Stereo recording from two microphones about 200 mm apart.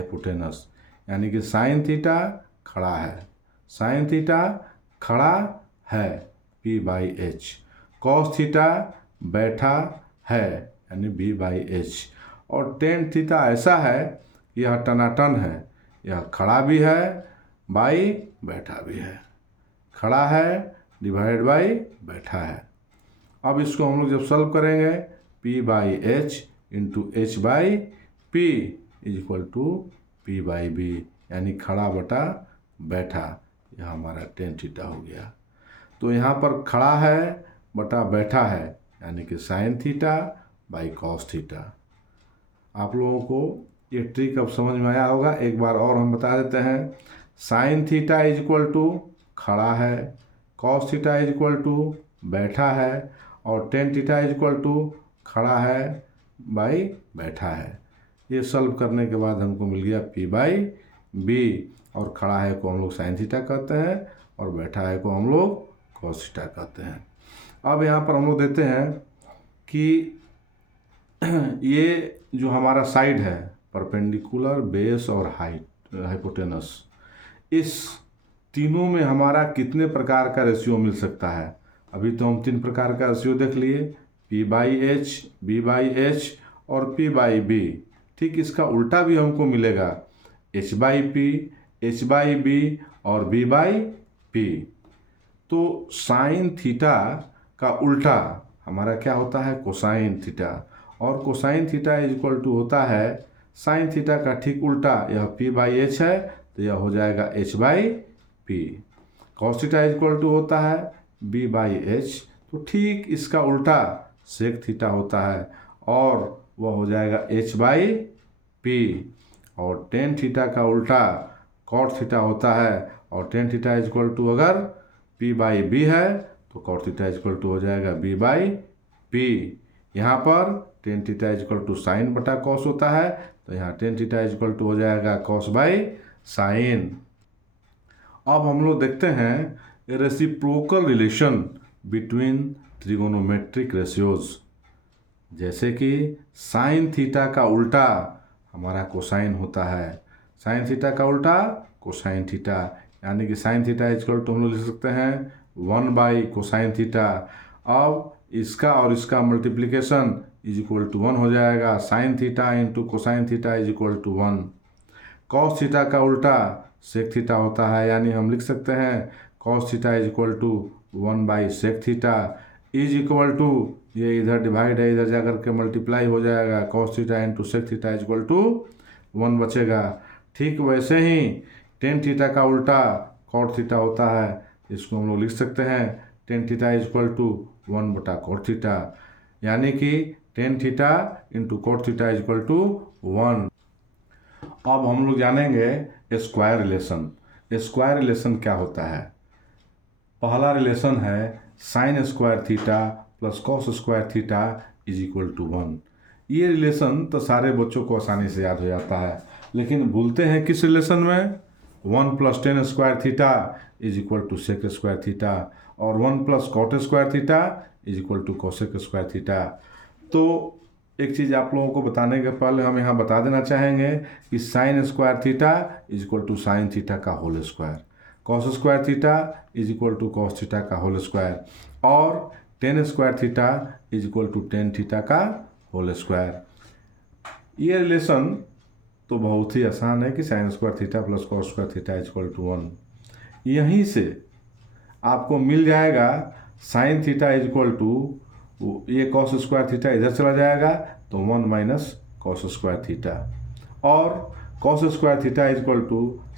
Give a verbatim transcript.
Hypotenuse, यानी कि sine theta खड़ा है, साइन थीटा खड़ा है P by H, cos theta बैठा है यानी बी बाई एच, और टेन थीटा ऐसा है कि यह टनाटन है, यह खड़ा भी है बाई बैठा भी है, खड़ा है डिवाइड बाई बैठा है। अब इसको हम लोग जब सॉल्व करेंगे P by H into H by P is equal to P by B, यानी खड़ा बटा बैठा, यह हमारा टेन थीटा हो गया। तो यहाँ पर खड़ा है बटा बैठा है यानी कि sine theta by cos theta. आप लोगों को ये ट्रिक अब समझ में आया होगा, एक बार और हम बता देते हैं। Sine theta is equal to खड़ा है, cos theta is equal to बैठा है, और tan theta is equal to खड़ा है बाई बैठा है। ये सॉल्व करने के बाद हमको मिल गया पी बाई बी, और खड़ा है को हम लोग साइन थीटा कहते हैं और बैठा है को हम लोग कॉस थीटा कहते हैं। अब यहाँ पर हम लोग देते हैं कि ये जो हमारा साइड है परपेंडिकुलर, बेस और हाइट हाइपोटेनस, इस तीनों में हमारा कितने प्रकार का रेशियो मिल सकता है। अभी तो हम तीन प्रकार का रेशियो देख लिए, P by H, B by H और पी बाई बी। ठीक इसका उल्टा भी हमको मिलेगा, H by P, H by B और बी बाई पी। तो साइन थीटा का उल्टा हमारा क्या होता है, कोसाइन थीटा, और cosine theta is equal to होता है साइन थीटा का ठीक उल्टा। यह पी बाई एच है तो यह हो जाएगा H by P. Cos theta is equal to होता है बी बाई एच, तो ठीक इसका उल्टा सेक थीटा होता है और वह हो जाएगा एच बाई पी। और टेन थीटा का उल्टा कॉट थीटा होता है, और tan theta is equal to अगर पी बाई बी है तो cot theta is equal to हो जाएगा बी बाई पी। यहाँ पर tan theta is equal to sign बटा कॉस होता है, तो यहाँ tan theta is equal to हो जाएगा कॉस बाई साइन। अब हम लोग देखते हैं reciprocal relation between trigonometric ratios, जैसे कि साइन थीटा का उल्टा हमारा कोसाइन होता है, साइन थीटा का उल्टा कोसाइन थीटा, यानी कि sine theta is equal to हम लोग लिख सकते हैं वन बाई कोसाइन थीटा। अब इसका और इसका multiplication is equal to one हो जाएगा, sine theta into cosine theta is equal to one. Cos theta का उल्टा सेक थीटा होता है, यानी हम लिख सकते हैं cos theta is equal to one by sec theta is equal to, ये इधर डिवाइड है इधर जाकर के मल्टीप्लाई हो जाएगा, cos theta into sec theta is equal to one बचेगा। ठीक वैसे ही टेन थीटा का उल्टा कॉट थीटा होता है, इसको हम लोग लिख सकते हैं tan theta is equal to one बटा कॉट थीटा, यानी कि tan theta into cot theta is equal to one. अब हम लोग जानेंगे स्क्वायर रिलेशन। स्क्वायर रिलेशन क्या होता है। पहला रिलेशन है sine square theta plus cos square theta is equal to one. ये रिलेशन तो सारे बच्चों को आसानी से याद हो जाता है, लेकिन भूलते हैं किस रिलेशन में, one plus ten square theta is equal to sec square theta, और one plus cot square theta is equal to cosec square theta. तो एक चीज़ आप लोगों को बताने के पहले हम यहाँ बता देना चाहेंगे कि sine square theta is equal to sine theta का whole square, cos square theta is equal to cos theta का होल स्क्वायर, और ten square theta is equal to tan theta का होल स्क्वायर। ये रिलेशन तो बहुत ही आसान है कि sine square theta plus cos square theta is equal to one. यहीं से आपको मिल जाएगा sine theta is equal to, ये कॉस स्क्वायर थीटा इधर चला जाएगा तो one minus cos square theta, और cos square theta is equal to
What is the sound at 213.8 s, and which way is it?
Speech, 65° right (ahead or behind).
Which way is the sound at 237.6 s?
45° right (ahead or behind).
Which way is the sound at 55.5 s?
50° right (ahead or behind).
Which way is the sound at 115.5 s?
50° right (ahead or behind).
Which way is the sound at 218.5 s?
75° right (ahead or behind).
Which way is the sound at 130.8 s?
55° right (ahead or behind).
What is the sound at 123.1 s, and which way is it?
A man's voice, 50° right (ahead or behind).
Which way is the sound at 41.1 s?
55° right (ahead or behind).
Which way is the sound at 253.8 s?
40° right (ahead or behind).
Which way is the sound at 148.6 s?
65° right (ahead or behind).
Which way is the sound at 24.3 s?
60° right (ahead or behind).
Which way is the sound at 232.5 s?
50° right (ahead or behind).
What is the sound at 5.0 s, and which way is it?
Speech, 50° right (ahead or behind).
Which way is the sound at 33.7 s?
50° right (ahead or behind).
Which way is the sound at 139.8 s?
60° right (ahead or behind).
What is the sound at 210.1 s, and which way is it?
Speech, 50° right (ahead or behind).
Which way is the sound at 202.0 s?
55° right (ahead or behind).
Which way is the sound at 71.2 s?
60° right (ahead or behind).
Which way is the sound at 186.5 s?
55° right (ahead or behind).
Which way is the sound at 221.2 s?
45° right (ahead or behind).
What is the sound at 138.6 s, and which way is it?
Speech, 75° right (ahead or behind).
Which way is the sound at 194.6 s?
40° right (ahead or behind).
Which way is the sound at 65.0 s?
75° right (ahead or behind).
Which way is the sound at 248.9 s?
40° right (ahead or behind).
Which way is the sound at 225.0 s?
45° right (ahead or behind).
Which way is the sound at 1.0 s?
60° right (ahead or behind).